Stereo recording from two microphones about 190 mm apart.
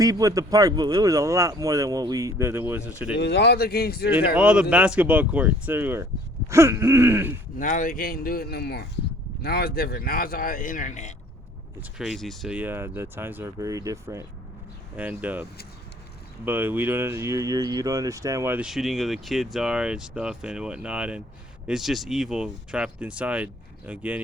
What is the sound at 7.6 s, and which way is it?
Speech, 45° left (ahead or behind).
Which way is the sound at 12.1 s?
Centre (ahead or behind).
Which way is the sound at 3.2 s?
65° left (ahead or behind).